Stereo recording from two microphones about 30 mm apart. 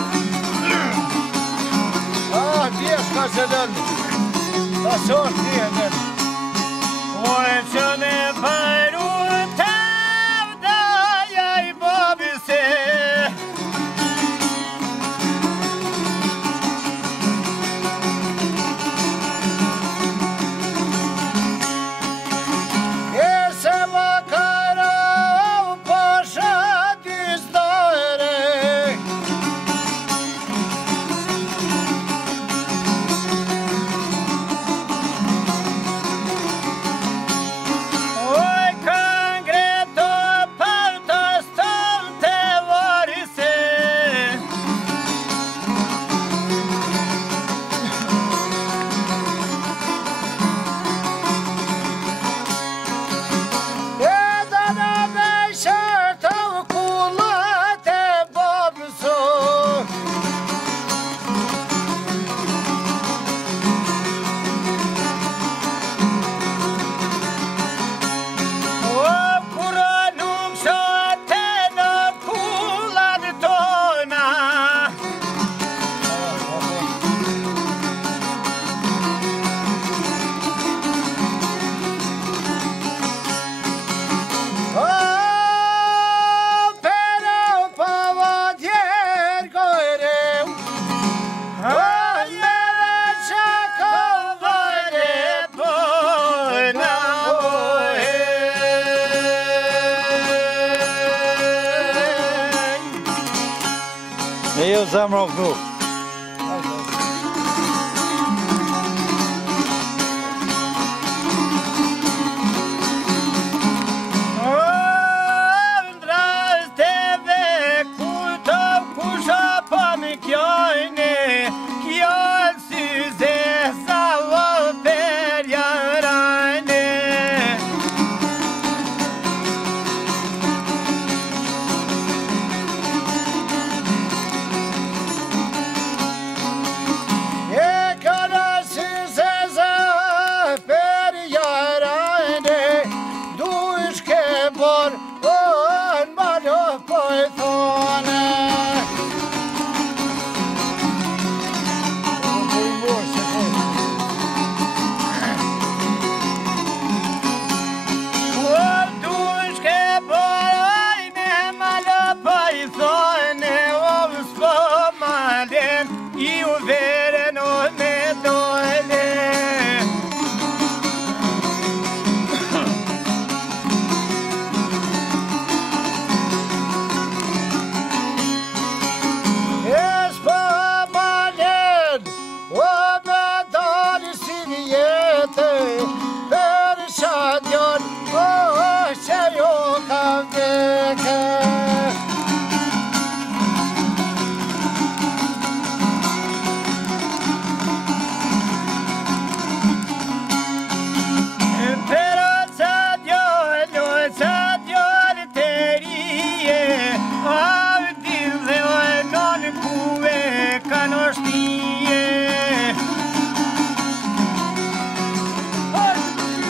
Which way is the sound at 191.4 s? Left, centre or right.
Left.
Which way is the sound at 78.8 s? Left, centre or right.
Left.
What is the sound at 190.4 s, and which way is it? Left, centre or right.
Music, centre.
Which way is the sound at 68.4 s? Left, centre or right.
Left.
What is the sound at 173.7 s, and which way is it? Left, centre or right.
Music, left.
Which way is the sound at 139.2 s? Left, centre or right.
Centre.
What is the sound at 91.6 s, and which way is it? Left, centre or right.
Music, centre.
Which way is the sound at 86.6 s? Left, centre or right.
Centre.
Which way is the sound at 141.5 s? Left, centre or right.
Centre.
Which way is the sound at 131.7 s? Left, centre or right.
Left.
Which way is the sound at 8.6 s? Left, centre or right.
Centre.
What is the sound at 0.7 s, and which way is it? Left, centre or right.
Music, centre.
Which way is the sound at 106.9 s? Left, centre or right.
Centre.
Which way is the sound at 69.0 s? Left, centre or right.
Centre.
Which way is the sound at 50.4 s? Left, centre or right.
Centre.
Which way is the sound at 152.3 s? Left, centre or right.
Left.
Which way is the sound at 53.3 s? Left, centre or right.
Centre.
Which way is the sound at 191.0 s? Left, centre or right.
Centre.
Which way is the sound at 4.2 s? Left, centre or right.
Left.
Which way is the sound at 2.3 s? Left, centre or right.
Centre.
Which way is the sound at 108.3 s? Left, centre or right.
Centre.